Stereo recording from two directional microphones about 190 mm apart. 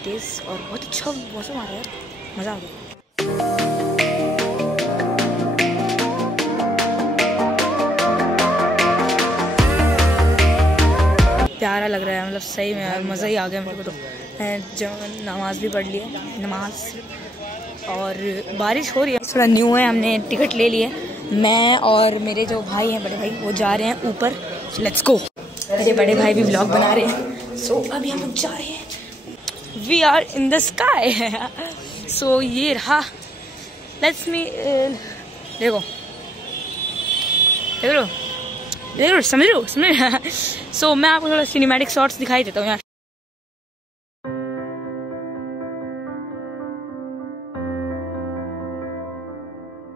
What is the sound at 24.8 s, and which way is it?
Speech, 5° left (ahead or behind).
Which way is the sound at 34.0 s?
5° left (ahead or behind).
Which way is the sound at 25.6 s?
15° left (ahead or behind).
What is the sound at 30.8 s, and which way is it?
A woman's voice, 5° right (ahead or behind).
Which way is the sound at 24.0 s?
15° right (ahead or behind).